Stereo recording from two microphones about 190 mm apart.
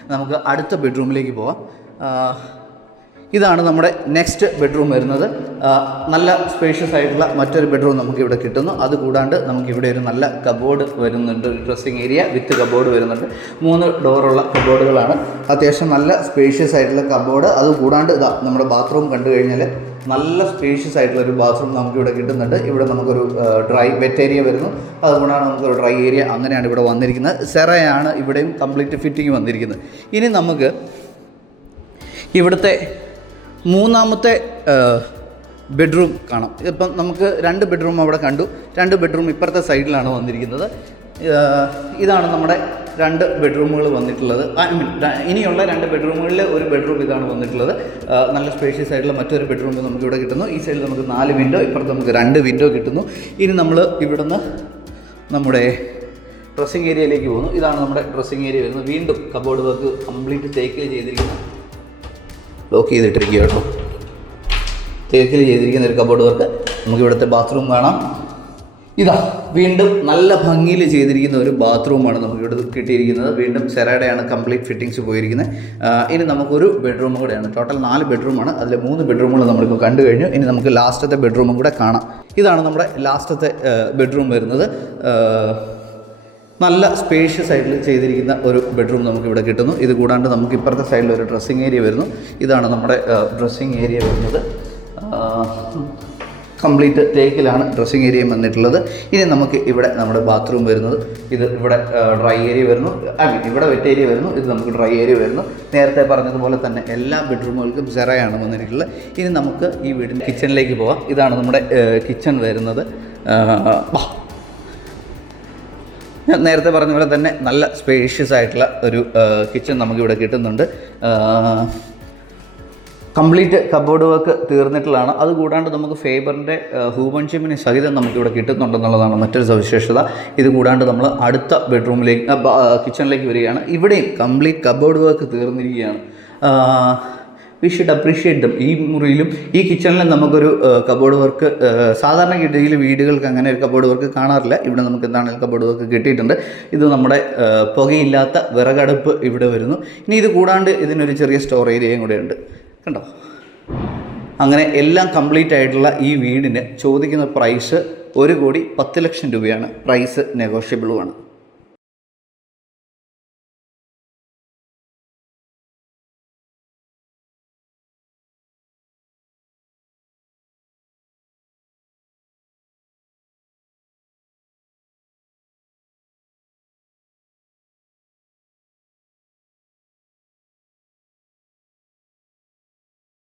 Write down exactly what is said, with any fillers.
നമുക്ക് അടുത്ത ബെഡ്റൂമിലേക്ക് പോവാം. ഇതാണ് നമ്മുടെ നെക്സ്റ്റ് ബെഡ്റൂം വരുന്നത്. നല്ല സ്പേഷ്യസ് ആയിട്ടുള്ള മറ്റൊരു ബെഡ്റൂം നമുക്കിവിടെ കിട്ടുന്നു. അതുകൂടാണ്ട് നമുക്കിവിടെ ഒരു നല്ല കബോർഡ് വരുന്നുണ്ട്, ഒരു ഡ്രസ്സിങ് ഏരിയ വിത്ത് കബോർഡ് വരുന്നുണ്ട്. മൂന്ന് ഡോറുള്ള കബോർഡുകളാണ്. അത്യാവശ്യം നല്ല സ്പേഷ്യസ് ആയിട്ടുള്ള കബോർഡ്. അതുകൂടാണ്ട് ഇതാ നമ്മുടെ ബാത്റൂം കണ്ടു കഴിഞ്ഞാൽ നല്ല സ്പേഷ്യസ് ആയിട്ടുള്ളൊരു ബാത്റൂം നമുക്കിവിടെ കിട്ടുന്നുണ്ട്. ഇവിടെ നമുക്കൊരു ഡ്രൈ വെറ്റ് ഏരിയ വരുന്നു, അതുകൊണ്ടാണ് നമുക്കൊരു ഡ്രൈ ഏരിയ അങ്ങനെയാണ് ഇവിടെ വന്നിരിക്കുന്നത്. സെറയാണ് ഇവിടെയും കംപ്ലീറ്റ് ഫിറ്റിംഗ് വന്നിരിക്കുന്നത്. ഇനി നമുക്ക് ഇവിടുത്തെ മൂന്നാമത്തെ ബെഡ്റൂം കാണാം. ഇപ്പം നമുക്ക് രണ്ട് ബെഡ്റൂം അവിടെ കണ്ടു. രണ്ട് ബെഡ്റൂം ഇപ്പുറത്തെ സൈഡിലാണ് വന്നിരിക്കുന്നത്. ഇതാണ് നമ്മുടെ രണ്ട് ബെഡ്റൂമുകൾ വന്നിട്ടുള്ളത്. ഐ മീൻ ഇനിയുള്ള രണ്ട് ബെഡ്റൂമുകളിൽ ഒരു ബെഡ്റൂം ഇതാണ് വന്നിട്ടുള്ളത്. നല്ല സ്പേഷ്യസ് ആയിട്ടുള്ള മറ്റൊരു ബെഡ്റൂം നമുക്കിവിടെ കിട്ടുന്നു. ഈ സൈഡിൽ നമുക്ക് നാല് വിൻഡോ, ഇപ്പുറത്ത് നമുക്ക് രണ്ട് വിൻഡോ കിട്ടുന്നു. ഇനി നമ്മൾ ഇവിടുന്ന് നമ്മുടെ ഡ്രസ്സിങ് ഏരിയയിലേക്ക് പോകുന്നു. ഇതാണ് നമ്മുടെ ഡ്രസ്സിങ് ഏരിയ വരുന്നത്. വീണ്ടും കബോർഡ് വർക്ക് കംപ്ലീറ്റ് തേക്കിൽ ചെയ്തിരിക്കുന്നു. ലോക്ക് ചെയ്തിട്ടിരിക്കുക കേട്ടോ. തേക്കിൽ ചെയ്തിരിക്കുന്ന ഒരു കബോർഡ് വർക്ക്. നമുക്ക് ഇവിടുത്തെ ബാത്റൂം കാണാം. ഇതാ വീണ്ടും നല്ല ഭംഗിയിൽ ചെയ്തിരിക്കുന്ന ഒരു ബാത്റൂമാണ് നമുക്കിവിടെ കിട്ടിയിരിക്കുന്നത്. വീണ്ടും സെറയുടെയാണ് കംപ്ലീറ്റ് ഫിറ്റിങ്സ് പോയിരിക്കുന്നത്. ഇനി നമുക്കൊരു ബെഡ്റൂം കൂടെയാണ്. ടോട്ടൽ നാല് ബെഡ്റൂമാണ്. അതിൽ മൂന്ന് ബെഡ്റൂമുകൾ നമ്മളിപ്പോൾ കണ്ടു കഴിഞ്ഞു. ഇനി നമുക്ക് ലാസ്റ്റത്തെ ബെഡ്റൂമും കൂടെ കാണാം. ഇതാണ് നമ്മുടെ ലാസ്റ്റത്തെ ബെഡ്റൂം വരുന്നത്. നല്ല സ്പേഷ്യസ് ആയിട്ട് ചെയ്തിരിക്കുന്ന ഒരു ബെഡ്റൂം നമുക്കിവിടെ കിട്ടുന്നു. ഇത് കൂടാണ്ട് നമുക്ക് ഇപ്പുറത്തെ സൈഡിൽ ഒരു ഡ്രസ്സിങ് ഏരിയ വരുന്നു. ഇതാണ് നമ്മുടെ ഡ്രസ്സിങ് ഏരിയ വരുന്നത്. കംപ്ലീറ്റ് തേക്കിലാണ് ഡ്രസ്സിങ് ഏരിയ വന്നിട്ടുള്ളത്. ഇനി നമുക്ക് ഇവിടെ നമ്മുടെ ബാത്റൂം വരുന്നത്. ഇത് ഇവിടെ ഡ്രൈ ഏരിയ വരുന്നു, ഐ മീൻ ഇവിടെ വെറ്റ് ഏരിയ വരുന്നു. ഇത് നമുക്ക് ഡ്രൈ ഏരിയ വരുന്നു. നേരത്തെ പറഞ്ഞതുപോലെ തന്നെ എല്ലാ ബെഡ്റൂമുകൾക്കും സെറയാണ് വന്നിട്ടുള്ളത്. ഇനി നമുക്ക് ഈ വീടിൻ്റെ കിച്ചണിലേക്ക് പോകാം. ഇതാണ് നമ്മുടെ കിച്ചൺ വരുന്നത്. ഞാൻ നേരത്തെ പറഞ്ഞ പോലെ തന്നെ നല്ല സ്പേഷ്യസ് ആയിട്ടുള്ള ഒരു കിച്ചൺ നമുക്കിവിടെ കിട്ടുന്നുണ്ട്. Complete cupboard work തീർന്നിട്ടുള്ളതാണ്. അതുകൂടാണ്ട് നമുക്ക് ഫേബറിൻ്റെ ഹൂമൻ ചിമ്മിനി സഹിതം നമുക്കിവിടെ കിട്ടുന്നുണ്ടെന്നുള്ളതാണ് മറ്റൊരു സവിശേഷത. ഇത് കൂടാണ്ട് നമ്മൾ അടുത്ത ബെഡ്റൂമിലേക്ക് കിച്ചണിലേക്ക് വരികയാണ്. ഇവിടെയും complete cupboard work തീർന്നിരിക്കുകയാണ്. We should appreciate dum. ഈ മുറിയിലും ഈ കിച്ചണിലും നമുക്കൊരു കബോർഡ് വർക്ക് സാധാരണ ഗതിയിൽ വീടുകൾക്ക് അങ്ങനെ ഒരു കബോർഡ് വർക്ക് കാണാറില്ല. ഇവിടെ നമുക്ക് എന്താണെങ്കിലും കബോർഡ് വർക്ക് കിട്ടിയിട്ടുണ്ട്. ഇത് നമ്മുടെ പുകയില്ലാത്ത വിറകടുപ്പ് ഇവിടെ വരുന്നു. ഇനി ഇത് കൂടാണ്ട് ഇതിനൊരു ചെറിയ സ്റ്റോർ ഏരിയയും കൂടെ ഉണ്ട്. കണ്ടോ? അങ്ങനെ എല്ലാം കംപ്ലീറ്റ് ആയിട്ടുള്ള ഈ വീടിന് ചോദിക്കുന്ന പ്രൈസ് ഒരു കോടി പത്ത് ലക്ഷം രൂപയാണ്. പ്രൈസ് നെഗോഷ്യബിളുമാണ്.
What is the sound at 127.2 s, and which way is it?
A man's voice, 70° right (ahead or behind).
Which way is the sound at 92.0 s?
70° right (ahead or behind).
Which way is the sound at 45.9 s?
65° right (ahead or behind).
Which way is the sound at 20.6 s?
50° right (ahead or behind).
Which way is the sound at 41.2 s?
70° right (ahead or behind).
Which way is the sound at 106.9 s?
70° right (ahead or behind).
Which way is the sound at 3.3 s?
75° right (ahead or behind).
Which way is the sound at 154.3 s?
65° right (ahead or behind).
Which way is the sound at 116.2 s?
70° right (ahead or behind).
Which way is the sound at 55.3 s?
60° right (ahead or behind).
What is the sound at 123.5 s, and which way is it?
A man's voice, 40° right (ahead or behind).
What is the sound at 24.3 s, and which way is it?
A man's voice, 35° right (ahead or behind).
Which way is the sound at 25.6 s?
50° right (ahead or behind).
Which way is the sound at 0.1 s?
70° right (ahead or behind).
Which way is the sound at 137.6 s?
60° right (ahead or behind).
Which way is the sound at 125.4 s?
55° right (ahead or behind).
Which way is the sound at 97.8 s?
60° right (ahead or behind).